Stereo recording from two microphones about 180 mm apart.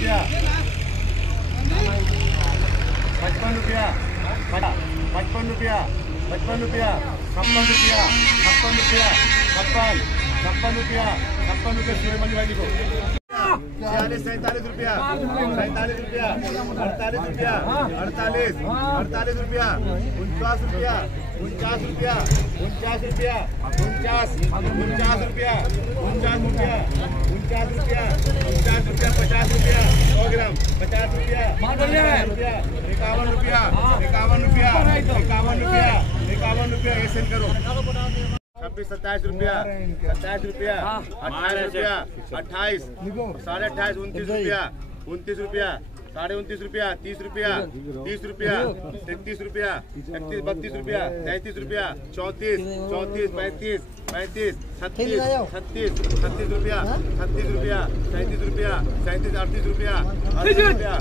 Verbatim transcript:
पचपन रुपया पचपन रुपया पचपन रुपया छप्पन रुपया छप्पन रुपया छप्पन छप्पन रुपया छप्पन रुपया सूर्यमणि भाई को छियालीस सैंतालीस रुपया सैंतालीस रुपया अड़तालीस रुपया अड़तालीस अड़तालीस रुपया उनचास रुपया उनचास रुपया उनचास रुपया उनचास उनचास रुपया उनचास रुपया उनचास रुपया उनचास रुपया पचास रुपया सौ ग्राम पचास रुपया रुपया इक्यावन रुपया इक्यावन रुपया इक्यावन रुपया इक्यावन रुपया ऐसे करो छब्बीस सत्ताईस रुपया सत्ताईस रुपया अट्ठाईस रुपया अट्ठाईस साढ़े अट्ठाईस उनतीस रुपया उनतीस रुपया साढ़े उनतीस रुपया तीस रुपया तीस रुपया तैतीस रुपया इकतीस बत्तीस रुपया तैतीस रुपया चौंतीस चौंतीस पैंतीस पैंतीस छत्तीस छत्तीस छत्तीस रुपया छत्तीस रुपया सैंतीस रुपया सैंतीस अड़तीस रुपया अड़तीस रुपया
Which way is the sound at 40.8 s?
10° left (ahead or behind).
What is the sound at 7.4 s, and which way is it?
Speech, 55° left (ahead or behind).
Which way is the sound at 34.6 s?
55° left (ahead or behind).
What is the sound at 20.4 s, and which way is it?
Speech, 20° left (ahead or behind).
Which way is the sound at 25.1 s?
75° left (ahead or behind).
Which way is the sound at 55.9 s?
20° left (ahead or behind).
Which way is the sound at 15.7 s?
15° left (ahead or behind).